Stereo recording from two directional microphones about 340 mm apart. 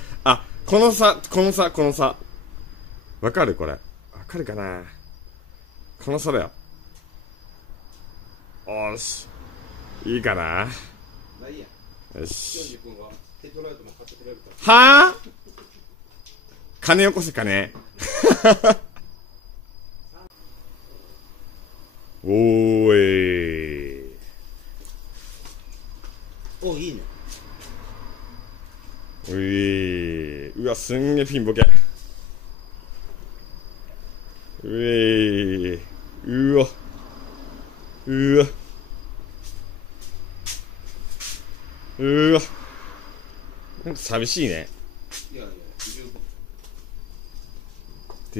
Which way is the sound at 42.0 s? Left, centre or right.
Centre.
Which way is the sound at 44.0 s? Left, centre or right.
Centre.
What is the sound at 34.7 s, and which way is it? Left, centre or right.
Speech, centre.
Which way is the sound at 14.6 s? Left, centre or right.
Centre.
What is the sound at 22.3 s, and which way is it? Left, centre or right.
Mantra, right.